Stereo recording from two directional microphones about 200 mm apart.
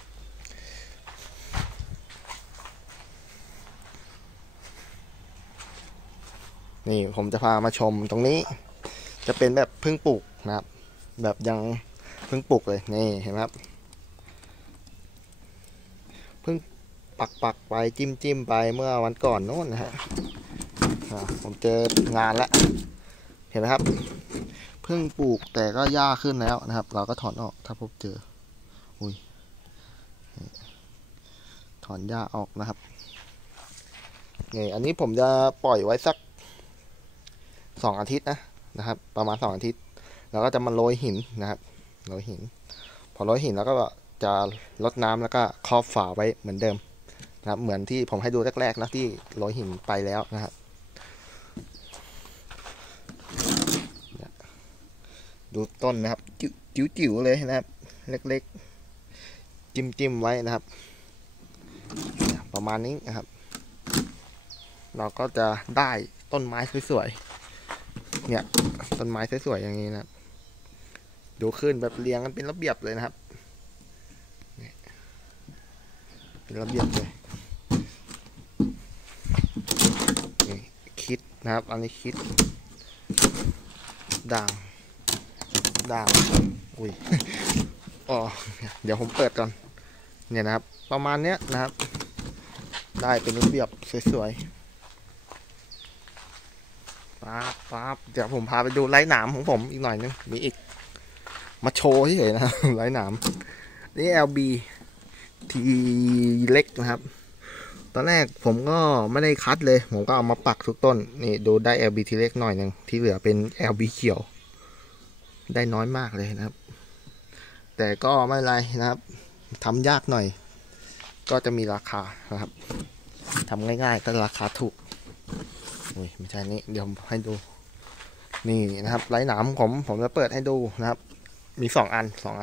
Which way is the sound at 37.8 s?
Centre (ahead or behind).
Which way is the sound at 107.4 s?
5° left (ahead or behind).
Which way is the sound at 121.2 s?
20° left (ahead or behind).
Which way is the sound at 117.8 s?
20° left (ahead or behind).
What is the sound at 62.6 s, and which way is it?
Speech, 5° left (ahead or behind).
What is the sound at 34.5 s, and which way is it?
Speech, 15° right (ahead or behind).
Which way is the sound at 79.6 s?
10° left (ahead or behind).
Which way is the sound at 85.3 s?
5° right (ahead or behind).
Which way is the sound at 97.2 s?
5° left (ahead or behind).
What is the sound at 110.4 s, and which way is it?
Speech, 10° left (ahead or behind).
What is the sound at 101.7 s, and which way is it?
Speech, 20° left (ahead or behind).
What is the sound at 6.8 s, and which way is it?
Speech, 35° left (ahead or behind).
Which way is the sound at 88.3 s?
5° left (ahead or behind).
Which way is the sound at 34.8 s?
10° left (ahead or behind).